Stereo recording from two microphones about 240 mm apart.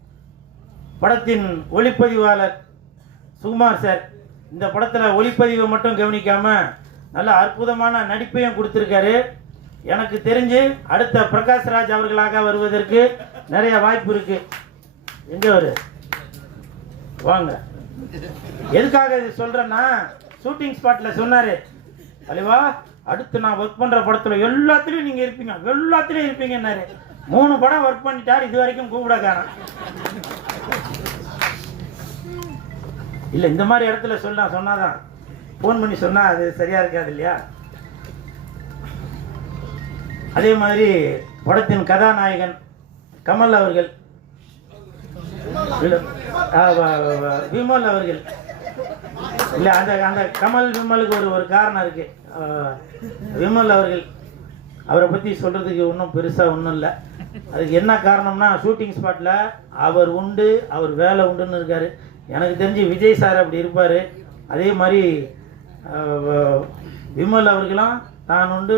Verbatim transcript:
படத்தின் ஒளிப்பதிவாளர் சுகுமார் சார் இந்த படத்தில் ஒளிப்பதிவை மட்டும் கவனிக்காமல் நல்ல அற்புதமான நடிப்பையும் கொடுத்துருக்காரு. எனக்கு தெரிஞ்சு அடுத்த பிரகாஷ்ராஜ் அவர்களாக வருவதற்கு நிறைய வாய்ப்பு இருக்கு. எங்க வரு வாங்க. எதுக்காக இது சொல்றேன்னா, ஷூட்டிங் ஸ்பாட்ல சொன்னாரு, அலிவா அடுத்து நான் ஒர்க் பண்ற படத்துல எல்லாத்துலயும் நீங்க இருப்பீங்க, எல்லாத்துலயும் இருப்பீங்கன்னாரு. மூணு படம் ஒர்க் பண்ணிட்டார், இது வரைக்கும் கூப்பிடக்காரன் இல்ல. இந்த மாதிரி இடத்துல சொன்னா சொன்னாதான் போன் பண்ணி சொன்னா அது சரியா இருக்காது இல்லையா? அதே மாதிரி படத்தின் கதாநாயகன் கமல் அவர்கள், விமல் அவர்கள் இல்ல, அந்த அந்த கமல் விமலுக்கு ஒரு ஒரு காரணம் இருக்கு. விமல் அவர்கள் அவரை பத்தி சொல்றதுக்கு ஒன்றும் பெருசா ஒன்றும் இல்லை. அதுக்கு என்ன காரணம்னா, ஷூட்டிங் ஸ்பாட்ல அவர் உண்டு, அவர் வேலை உண்டுன்னு இருக்காரு. எனக்கு தெரிஞ்சு விஜய் சார் அப்படி இருப்பாரு. அதே மாதிரி விமல் அவர்களும் தான் உண்டு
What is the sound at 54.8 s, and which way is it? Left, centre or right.
A man's voice, left.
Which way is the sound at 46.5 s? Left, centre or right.
Left.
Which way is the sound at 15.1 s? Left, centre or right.
Right.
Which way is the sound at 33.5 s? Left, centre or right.
Left.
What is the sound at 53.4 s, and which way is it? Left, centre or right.
A man's voice, left.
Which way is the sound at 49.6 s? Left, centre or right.
Left.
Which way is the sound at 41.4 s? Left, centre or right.
Left.